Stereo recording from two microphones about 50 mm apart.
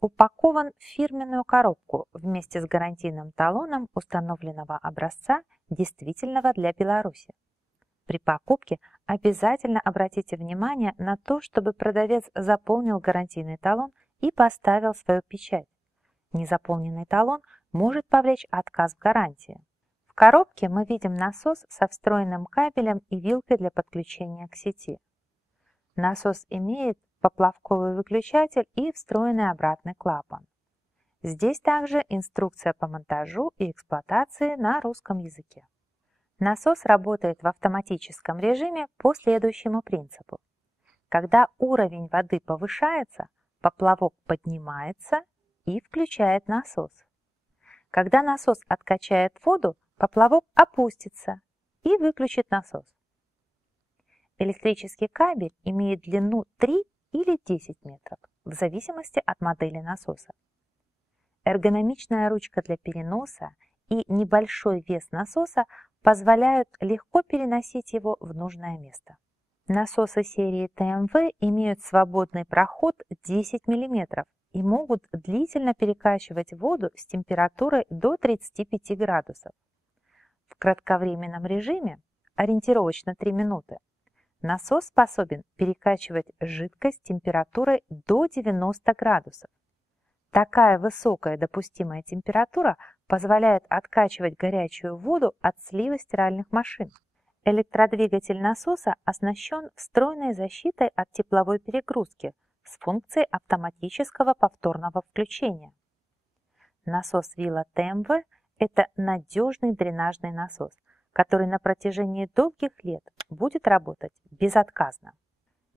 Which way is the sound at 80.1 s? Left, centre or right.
Centre.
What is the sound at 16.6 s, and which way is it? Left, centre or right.
Speech, centre.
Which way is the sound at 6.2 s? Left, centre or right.
Centre.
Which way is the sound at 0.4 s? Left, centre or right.
Centre.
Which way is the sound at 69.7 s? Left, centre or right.
Centre.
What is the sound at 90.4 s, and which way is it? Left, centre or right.
A woman's voice, left.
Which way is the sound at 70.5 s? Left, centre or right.
Left.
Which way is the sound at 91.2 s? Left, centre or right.
Centre.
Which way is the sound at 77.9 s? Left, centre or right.
Centre.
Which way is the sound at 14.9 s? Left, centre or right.
Centre.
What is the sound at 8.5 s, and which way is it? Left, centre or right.
A woman's voice, centre.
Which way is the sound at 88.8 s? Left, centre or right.
Left.